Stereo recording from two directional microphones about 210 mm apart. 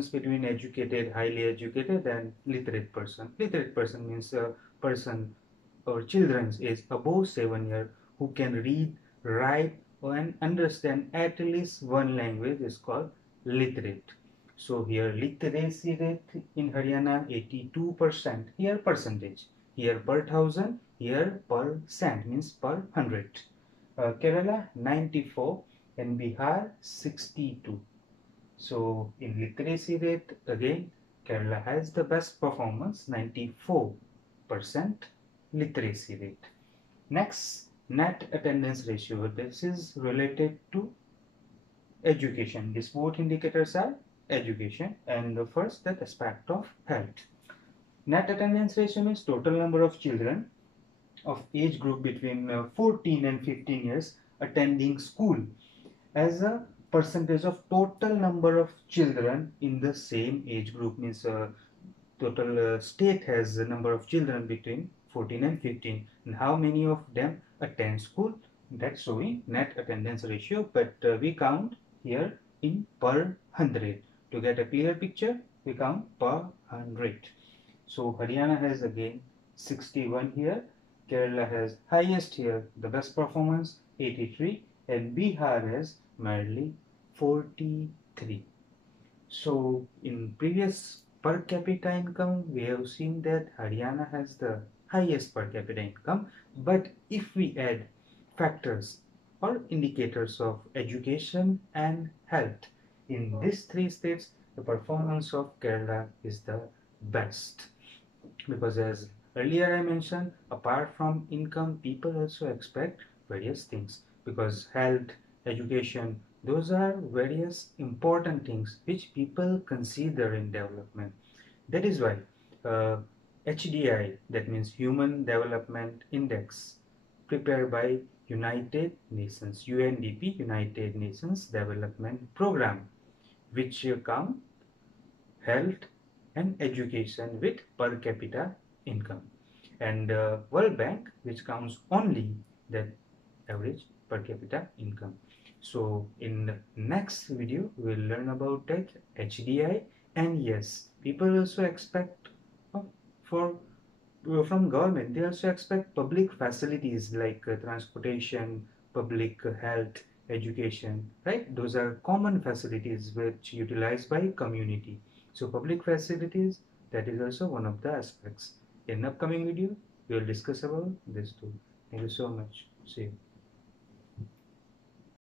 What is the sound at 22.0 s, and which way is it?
Speech, 15° left (ahead or behind).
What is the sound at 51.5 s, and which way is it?
Speech, 15° left (ahead or behind).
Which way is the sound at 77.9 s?
15° left (ahead or behind).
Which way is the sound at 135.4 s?
5° left (ahead or behind).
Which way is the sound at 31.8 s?
15° left (ahead or behind).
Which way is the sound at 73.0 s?
15° left (ahead or behind).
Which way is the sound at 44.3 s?
15° left (ahead or behind).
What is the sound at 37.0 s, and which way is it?
Speech, 10° left (ahead or behind).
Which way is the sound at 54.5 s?
15° left (ahead or behind).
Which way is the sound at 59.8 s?
15° left (ahead or behind).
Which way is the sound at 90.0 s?
15° left (ahead or behind).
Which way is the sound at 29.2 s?
5° left (ahead or behind).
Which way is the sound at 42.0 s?
15° left (ahead or behind).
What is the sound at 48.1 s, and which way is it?
Speech, 15° left (ahead or behind).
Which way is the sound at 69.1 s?
15° left (ahead or behind).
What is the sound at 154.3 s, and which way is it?
Speech, 5° left (ahead or behind).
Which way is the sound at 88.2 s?
10° left (ahead or behind).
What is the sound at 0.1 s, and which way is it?
Speech, 10° left (ahead or behind).